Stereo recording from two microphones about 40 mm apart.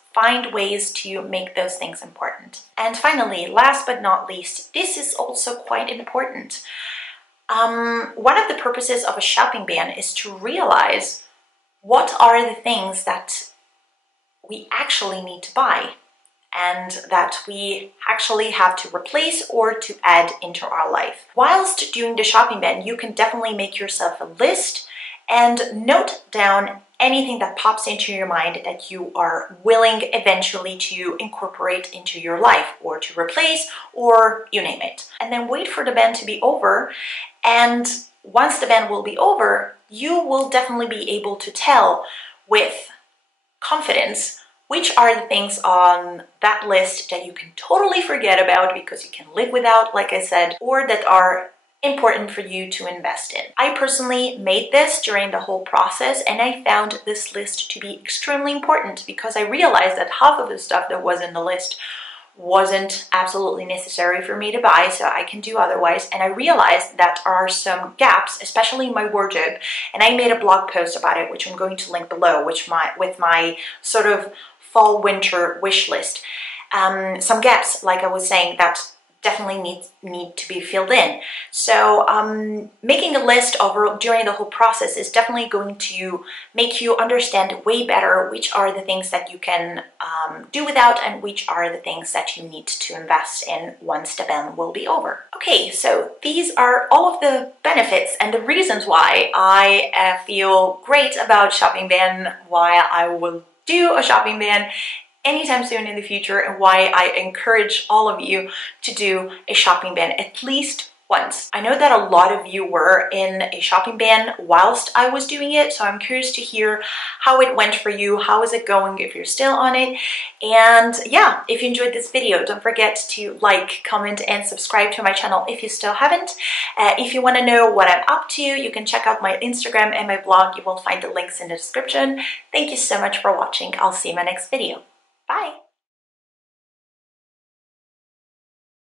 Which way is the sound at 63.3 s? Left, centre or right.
Right.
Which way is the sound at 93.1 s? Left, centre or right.
Centre.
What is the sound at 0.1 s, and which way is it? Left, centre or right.
Speech, centre.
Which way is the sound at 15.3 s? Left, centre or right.
Centre.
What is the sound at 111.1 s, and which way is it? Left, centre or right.
Speech, centre.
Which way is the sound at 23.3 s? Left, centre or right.
Centre.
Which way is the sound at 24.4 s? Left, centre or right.
Centre.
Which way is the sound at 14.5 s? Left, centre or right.
Centre.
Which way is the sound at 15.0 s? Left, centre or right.
Right.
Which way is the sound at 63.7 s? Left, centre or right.
Centre.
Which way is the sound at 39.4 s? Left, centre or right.
Centre.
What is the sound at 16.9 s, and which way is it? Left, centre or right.
Speech, centre.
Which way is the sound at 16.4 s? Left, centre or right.
Centre.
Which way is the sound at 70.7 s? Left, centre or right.
Centre.